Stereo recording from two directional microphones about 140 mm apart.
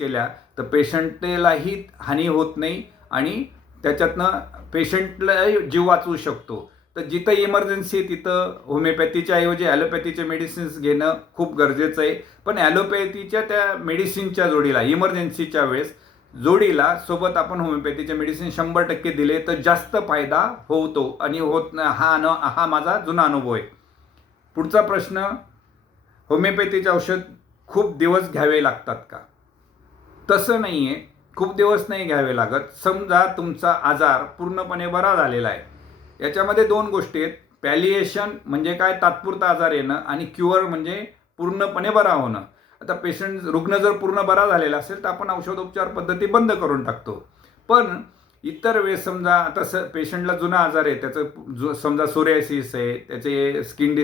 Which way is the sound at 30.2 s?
5° right (ahead or behind).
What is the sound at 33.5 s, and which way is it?
Speech, 5° right (ahead or behind).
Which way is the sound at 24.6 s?
Centre (ahead or behind).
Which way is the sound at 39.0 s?
5° right (ahead or behind).